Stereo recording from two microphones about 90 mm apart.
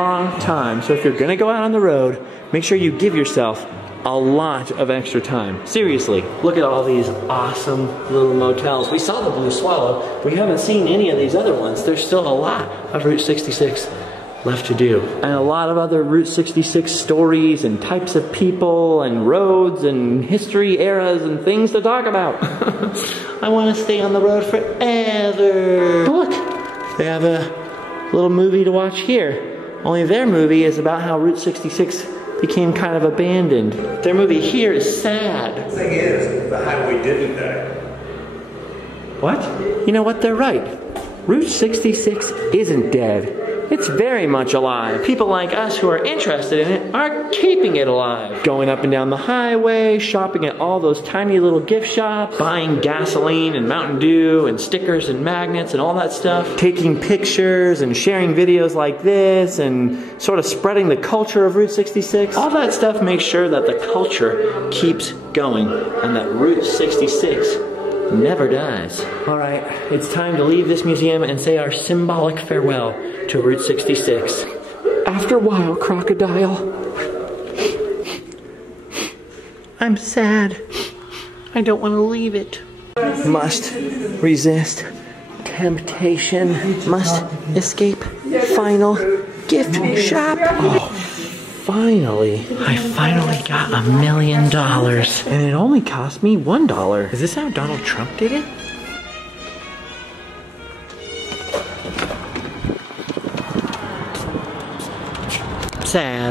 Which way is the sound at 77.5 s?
15° right (ahead or behind).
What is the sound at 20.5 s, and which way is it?
Speech, 25° right (ahead or behind).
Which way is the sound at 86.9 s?
Centre (ahead or behind).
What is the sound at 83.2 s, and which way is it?
A man's voice, centre (ahead or behind).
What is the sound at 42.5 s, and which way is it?
Speech, 15° right (ahead or behind).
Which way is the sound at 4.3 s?
10° right (ahead or behind).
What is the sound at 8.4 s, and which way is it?
A man's voice, 15° left (ahead or behind).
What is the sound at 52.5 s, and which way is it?
Speech, centre (ahead or behind).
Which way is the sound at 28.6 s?
20° right (ahead or behind).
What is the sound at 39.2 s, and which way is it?
Speech, 10° right (ahead or behind).